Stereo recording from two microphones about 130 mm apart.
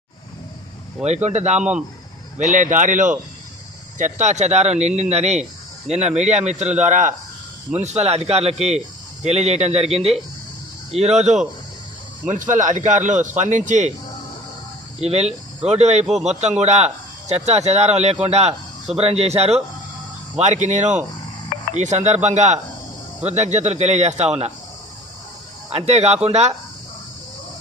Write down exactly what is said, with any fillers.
వైకుంఠధామం వెళ్ళే దారిలో చెత్తా చెదారం నిండిందని నిన్న మీడియా మిత్రుల ద్వారా మున్సిపల్ అధికారులకి తెలియజేయడం జరిగింది. ఈరోజు మున్సిపల్ అధికారులు స్పందించి ఈ వెల్ రోడ్డు వైపు మొత్తం కూడా చెత్తా చెదారం లేకుండా శుభ్రం చేశారు. వారికి నేను ఈ సందర్భంగా కృతజ్ఞతలు తెలియజేస్తా ఉన్నా. అంతేకాకుండా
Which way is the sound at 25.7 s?
55° right (ahead or behind).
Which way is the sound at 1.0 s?
60° right (ahead or behind).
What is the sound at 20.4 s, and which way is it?
A man's voice, 65° right (ahead or behind).